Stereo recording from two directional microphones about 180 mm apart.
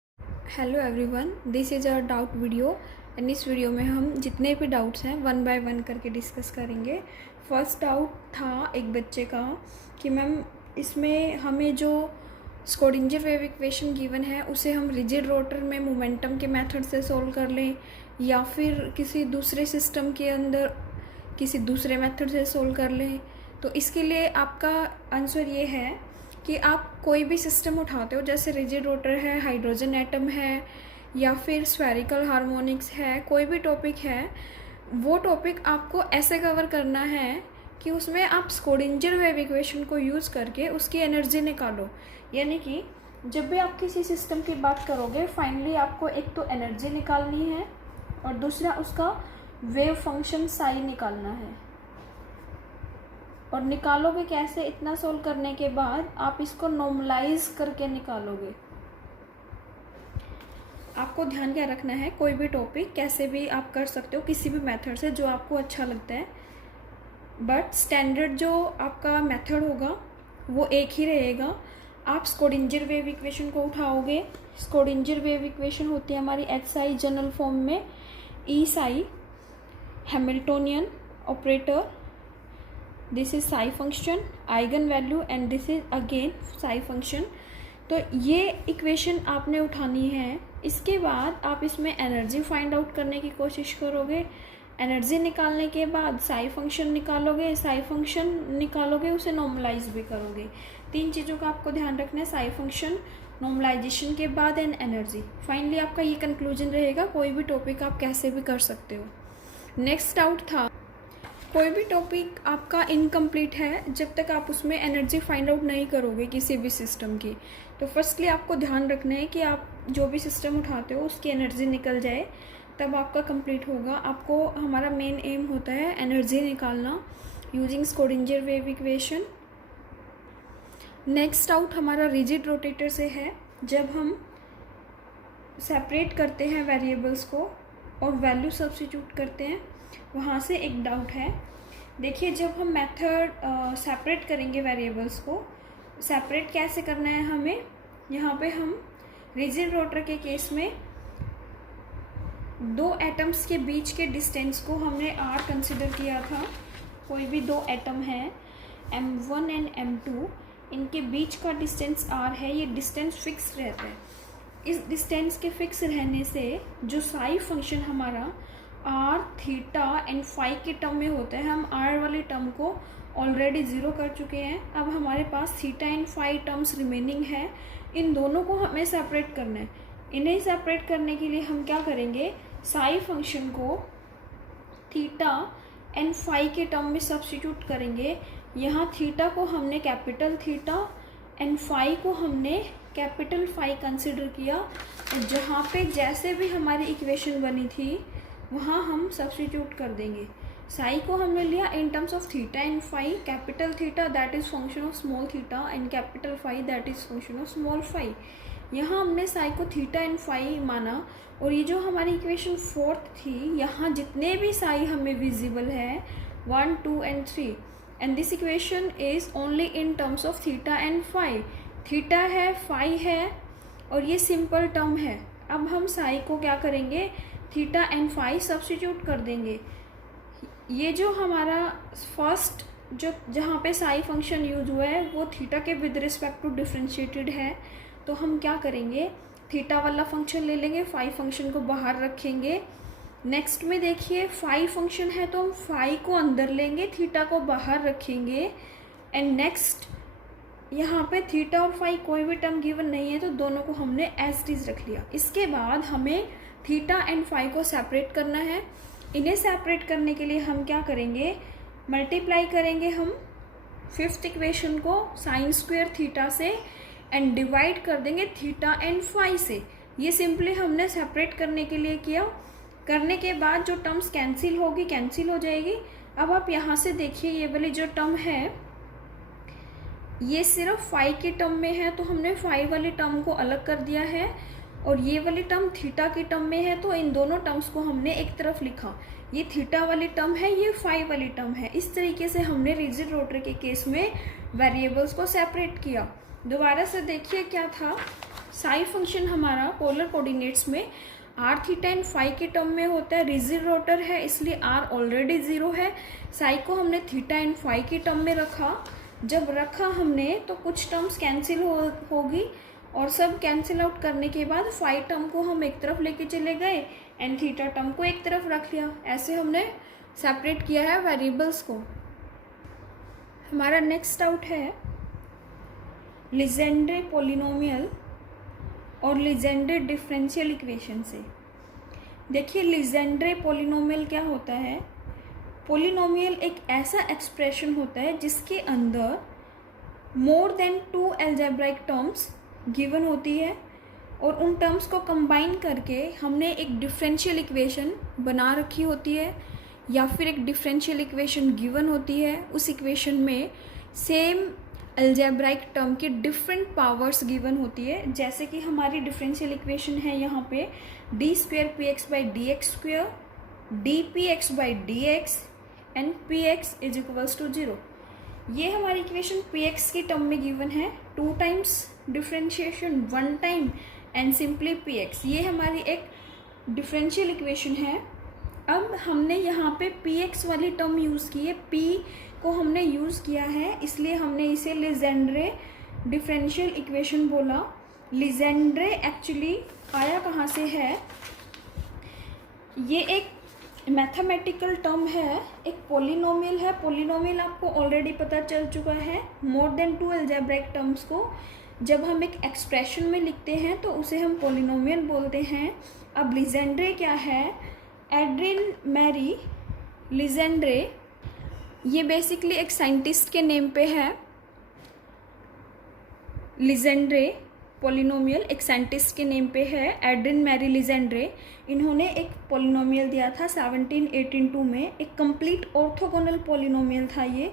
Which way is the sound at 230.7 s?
45° right (ahead or behind).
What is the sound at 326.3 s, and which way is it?
A woman's voice, 55° right (ahead or behind).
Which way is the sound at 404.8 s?
60° right (ahead or behind).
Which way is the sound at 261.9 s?
50° right (ahead or behind).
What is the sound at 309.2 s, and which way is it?
A woman's voice, 50° right (ahead or behind).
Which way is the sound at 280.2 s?
50° right (ahead or behind).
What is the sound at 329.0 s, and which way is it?
A woman's voice, 60° right (ahead or behind).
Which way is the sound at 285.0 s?
50° right (ahead or behind).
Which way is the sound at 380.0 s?
50° right (ahead or behind).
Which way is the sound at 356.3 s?
55° right (ahead or behind).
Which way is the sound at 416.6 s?
55° right (ahead or behind).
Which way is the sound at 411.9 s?
50° right (ahead or behind).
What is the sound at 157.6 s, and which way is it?
A woman's voice, 35° right (ahead or behind).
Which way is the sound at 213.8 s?
45° right (ahead or behind).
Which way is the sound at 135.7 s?
65° right (ahead or behind).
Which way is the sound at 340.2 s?
60° right (ahead or behind).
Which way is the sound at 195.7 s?
45° right (ahead or behind).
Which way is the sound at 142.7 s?
50° right (ahead or behind).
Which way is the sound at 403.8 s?
60° right (ahead or behind).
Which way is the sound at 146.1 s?
55° right (ahead or behind).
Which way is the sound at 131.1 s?
55° right (ahead or behind).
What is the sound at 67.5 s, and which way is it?
A woman's voice, 50° right (ahead or behind).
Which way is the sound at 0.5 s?
55° right (ahead or behind).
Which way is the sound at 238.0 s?
45° right (ahead or behind).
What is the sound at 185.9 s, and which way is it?
A woman's voice, 40° right (ahead or behind).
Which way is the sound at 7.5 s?
50° right (ahead or behind).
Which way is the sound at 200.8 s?
45° right (ahead or behind).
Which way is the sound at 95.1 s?
40° right (ahead or behind).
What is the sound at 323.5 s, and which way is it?
A woman's voice, 55° right (ahead or behind).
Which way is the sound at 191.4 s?
40° right (ahead or behind).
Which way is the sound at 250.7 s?
50° right (ahead or behind).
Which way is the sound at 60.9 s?
50° right (ahead or behind).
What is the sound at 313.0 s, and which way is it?
A woman's voice, 50° right (ahead or behind).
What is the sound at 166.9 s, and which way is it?
A woman's voice, 40° right (ahead or behind).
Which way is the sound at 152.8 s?
55° right (ahead or behind).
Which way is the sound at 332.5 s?
60° right (ahead or behind).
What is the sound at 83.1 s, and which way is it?
A woman's voice, 30° right (ahead or behind).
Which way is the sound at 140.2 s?
50° right (ahead or behind).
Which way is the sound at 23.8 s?
55° right (ahead or behind).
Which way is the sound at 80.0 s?
35° right (ahead or behind).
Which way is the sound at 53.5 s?
20° right (ahead or behind).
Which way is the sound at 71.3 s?
55° right (ahead or behind).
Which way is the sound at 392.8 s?
40° right (ahead or behind).